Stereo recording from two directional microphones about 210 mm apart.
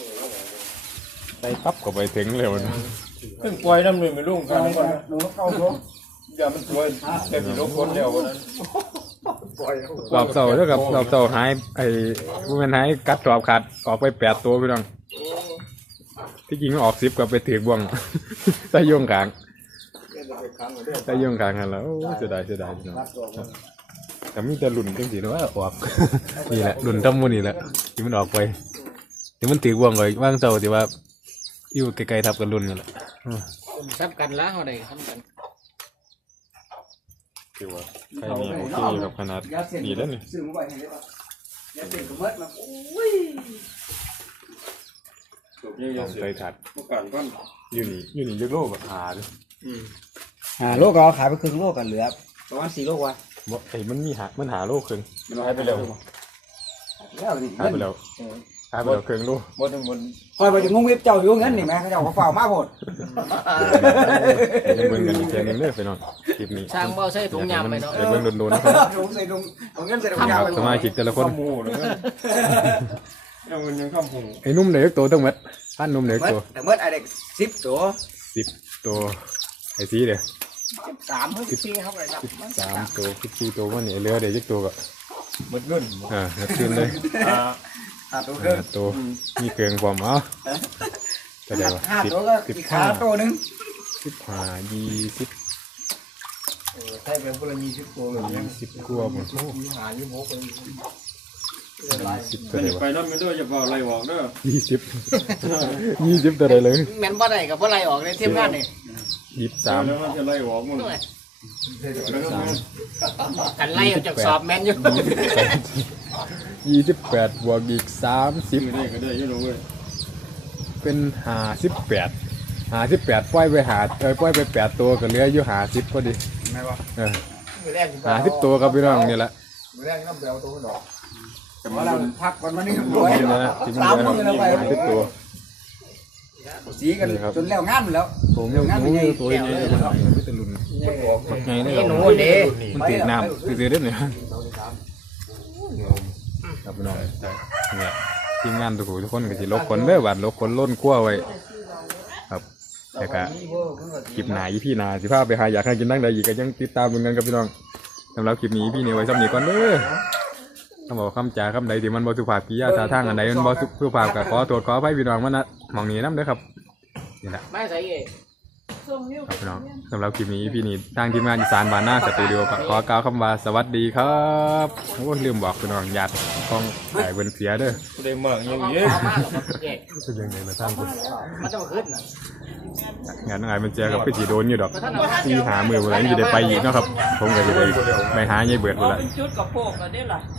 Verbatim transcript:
ได้ปั๊บก็ไปถึงเร็วนะเพิ่งปล่อยน้ำหนึ่งไปลุ่งกันก่อนนะลุงเข้าท้องอย่ามันสวยแต่ที่ลุงคนเดียวกันรอบเสาเท่ากับรอบเสาหายไอ้ผู้เป็นหายกัดรอบขาดออกไปแปดตัวพี่น้องที่จริงออกสิบกับไปถือบ่วงใต้ย่งกลางใต้ย่งกลางกันแล้วเสียดายเสียดายพี่น้องแต่มีแต่หลุนจังสินะว่าออกนี่แหละหลุนทั้งหมดนี่แหละที่มันออกไปที่มันถือบ่วงเลยว่างเสาที่ว่าอยู่ไกลๆทับกันหลุนกันแหละทับกันแล้วเขาได้ทับกันคือว่าใครมีโอเคกับขนาดดีแล้วนี่ซื้อมาไว้ให้ได้ป่ะยาเสพติดเม็ดมาโอ้ยต้องใจถัดอยู่นี่อยู่นี่เยอะโลกับหาด้วยหาโลก็ขายไปครึ่งโลกันเหลือประมาณสี่โลกว่าหมดไอ้มันมีหามันหาโลครึ่งมันหายไปแล้วหายไปแล้วหายไปแล้วครึ่งโลหมดทั้งหมดคอยไปจะงงเว็บเจ้าอยู่งั้นนี่แม่เขาเจ้าเขาเฝ้ามาหมดจะเบิ่งกันอีกแค่นึงเด้อพี่น้องคลิปนี้ช่างบ่ใส่ถุงยำไปเนาะไปเบิ่งโดนๆนะครับถุงใส่ถุงถุงเงินใส่ถุงยำสมาชิกแต่ละคนไอ้นุ่มเหนือตัวต้องมัดท่านนุ่มเหนือตัวแต่มัดไอ้เด็กสิบตัวสิบตัวไอ้สีเดียวสิบสามสิบสี่ครับอะไรสิบสามตัวสิบสี่ตัวว่าเนี่ยเรือเดี๋ยวยักตัวก็มัดเงินอ่ามัดเงินเลยห้าตัวเกินตัวมีเกินความอ๋อจะได้ว่าสิบสิบห้าตัวนึงสิบห้ายี่สิบเออใช่เป็นพวกเรามีสิบตัวเลยสิบกว่าหมดมีหายี่หกเลยสิบตัวเดียวไปนั่นไม่ด้วยจะเป่าไล่ออกเด้อยี่สิบยี่สิบตัวเดียวเลยแม่นบ่ได้กับบ่ไล่ออกในเทียมงานนี่ยี่สิบสามแล้วมันจะไล่ออกมั้งกันไล่ออกจากสอบแม่นอยู่ยี่สิบแปดบวกอีกสามสิบเป็นห้าสิบแปดห้าสิบแปดปล่อยไปหาเออปล่อยไปแปดตัวก็เหลืออยู่ห้าสิบพอดีเออห้าสิบตัวครับพี่น้องนี่แหละมือแรกน้ำเปล่าตัวดอกแต่ว่าเราพักวันนี้รวยสามมือเราไปห้าสิบตัวสีกันจนแล้วงานแล้วผมยังงานไม่ใช่ตัวนี้ไม่ตะลุนไงนี่หนูเด้มันตีน้ำตีเด็ดเนี่ยครับพี่น้องเนี่ยทีมงานทุกคนทุกคนก็จะลบคนเด้อบัดลบคนล้นขั้วไว้ครับแต่ก็คลิปหนาอีพี่นาสิพาไปหาอยากให้กินนั่งใดอีกก็ยังติดตามเหมือนกันครับพี่น้องสำหรับคลิปนี้พี่เนี่ยไว้ซ้ำนี้ก่อนเด้อต้องบอกคำจ่าคำใดที่มันบ่สุภาพกิริยาท่าทางอันใดมันบ่สุภาพก็ขอตรวจขออภัยพี่น้องมันนะมองนี้น้ำเด้อครับนี่แหละครับพี่น้องสำหรับคลิปนี้พี่นี่ทางทีมงานอีสานบ้านหน้าสตูดิโอขอกล่าวคำว่าสวัสดีครับโอ้ลืมบอกพี่น้องญาติกองถ่ายบนเสียเด้อได้เมืองอย่างนี้เป็นยังไงมาสร้างคนงานงานมันเจอกับพี่จีโดนอยู่ดอกที่หามือวันไหนจะได้ไปอีกนะครับผมก็จะได้ไปหาเงี้ยเบิดวันละ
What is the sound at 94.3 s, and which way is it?
Speech, centre (ahead or behind).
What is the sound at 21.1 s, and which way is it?
Speech, centre (ahead or behind).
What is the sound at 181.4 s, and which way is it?
Speech, centre (ahead or behind).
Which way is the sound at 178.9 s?
5° right (ahead or behind).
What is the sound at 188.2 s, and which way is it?
Speech, centre (ahead or behind).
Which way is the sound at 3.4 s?
25° left (ahead or behind).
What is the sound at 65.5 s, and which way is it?
Speech, centre (ahead or behind).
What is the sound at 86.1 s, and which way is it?
Speech, 5° right (ahead or behind).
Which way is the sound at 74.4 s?
15° right (ahead or behind).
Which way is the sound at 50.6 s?
40° left (ahead or behind).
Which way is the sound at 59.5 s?
25° left (ahead or behind).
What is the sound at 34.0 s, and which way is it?
Speech, 45° right (ahead or behind).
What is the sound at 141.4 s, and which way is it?
Speech, 5° right (ahead or behind).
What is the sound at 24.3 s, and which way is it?
Speech, 10° right (ahead or behind).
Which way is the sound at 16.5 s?
Centre (ahead or behind).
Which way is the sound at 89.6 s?
5° right (ahead or behind).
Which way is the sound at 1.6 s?
5° left (ahead or behind).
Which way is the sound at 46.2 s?
5° right (ahead or behind).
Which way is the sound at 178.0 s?
35° right (ahead or behind).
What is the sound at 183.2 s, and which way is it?
Speech, centre (ahead or behind).